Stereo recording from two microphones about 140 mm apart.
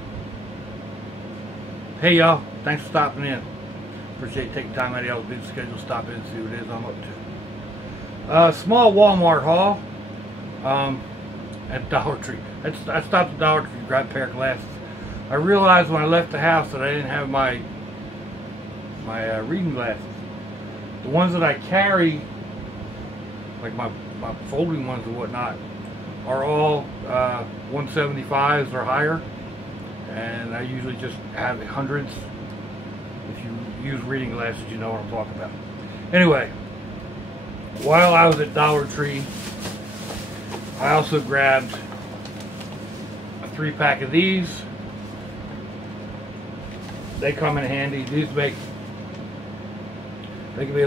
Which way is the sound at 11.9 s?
10° right (ahead or behind).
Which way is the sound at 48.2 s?
10° right (ahead or behind).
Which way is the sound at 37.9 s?
15° right (ahead or behind).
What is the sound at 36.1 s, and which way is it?
Speech, 15° right (ahead or behind).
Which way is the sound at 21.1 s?
20° right (ahead or behind).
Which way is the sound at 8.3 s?
20° right (ahead or behind).